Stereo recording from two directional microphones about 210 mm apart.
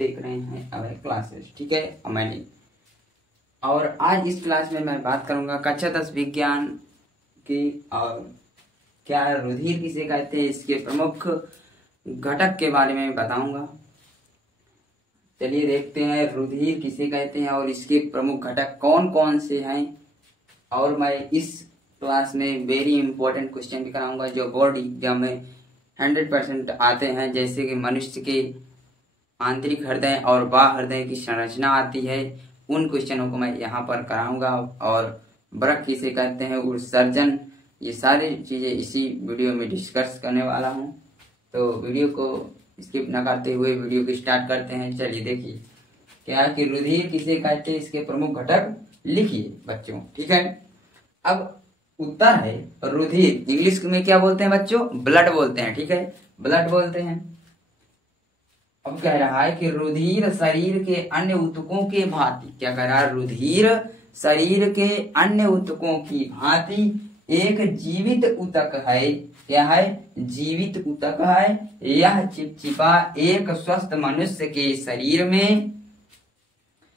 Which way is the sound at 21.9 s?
20° right (ahead or behind).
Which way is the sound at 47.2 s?
15° right (ahead or behind).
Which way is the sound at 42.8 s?
15° right (ahead or behind).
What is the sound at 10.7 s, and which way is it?
Speech, 15° right (ahead or behind).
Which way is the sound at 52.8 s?
15° right (ahead or behind).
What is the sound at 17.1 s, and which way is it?
Speech, 15° right (ahead or behind).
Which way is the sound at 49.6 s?
15° right (ahead or behind).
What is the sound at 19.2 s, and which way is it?
Speech, 15° right (ahead or behind).